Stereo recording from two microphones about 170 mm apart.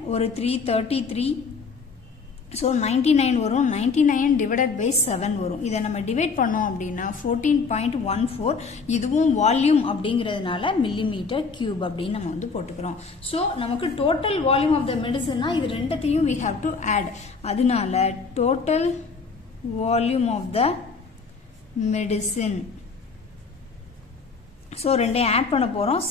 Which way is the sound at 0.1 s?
35° left (ahead or behind).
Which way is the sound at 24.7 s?
40° left (ahead or behind).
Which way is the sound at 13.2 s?
35° left (ahead or behind).